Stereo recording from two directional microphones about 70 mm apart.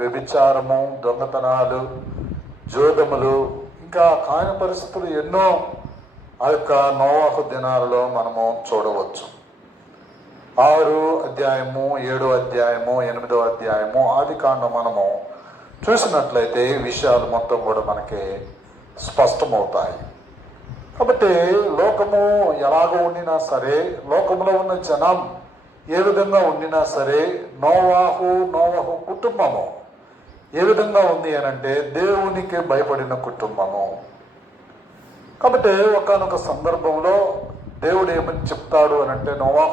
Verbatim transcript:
వ్యభిచారము, దొంగతనాలు, జోదములు, ఇంకా కాని పరిస్థితులు ఎన్నో ఆ యొక్క నోవాహు దినాలలో మనము చూడవచ్చు. ఆరు అధ్యాయము, ఏడో అధ్యాయము, ఎనిమిదో అధ్యాయము ఆది కాండం మనము చూసినట్లయితే ఈ విషయాలు మొత్తం కూడా మనకి స్పష్టమవుతాయి. కాబట్టి లోకము ఎలాగో ఉండినా సరే, లోకంలో ఉన్న జనం ఏ విధంగా ఉండినా సరే, నోవాహు నోవాహు కుటుంబము ఏ విధంగా ఉంది అనంటే దేవునికి భయపడిన కుటుంబము. కాబట్టి ఒకానొక సందర్భంలో దేవుడు ఏమని చెప్తాడు అనంటే, నోవాహు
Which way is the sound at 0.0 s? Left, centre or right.
Right.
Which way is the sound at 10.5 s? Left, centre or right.
Right.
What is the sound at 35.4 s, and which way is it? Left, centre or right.
A man's voice, right.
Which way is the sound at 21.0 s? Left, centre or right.
Right.